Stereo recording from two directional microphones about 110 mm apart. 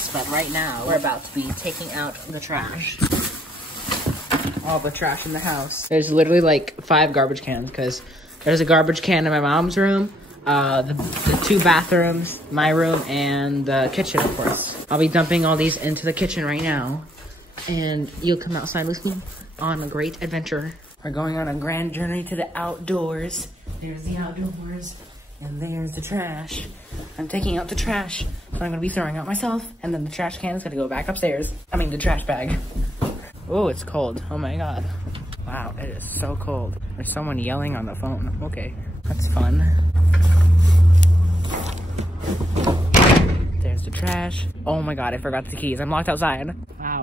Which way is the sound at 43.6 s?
15° left (ahead or behind).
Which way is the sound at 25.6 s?
25° right (ahead or behind).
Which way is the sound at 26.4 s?
5° left (ahead or behind).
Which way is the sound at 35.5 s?
15° left (ahead or behind).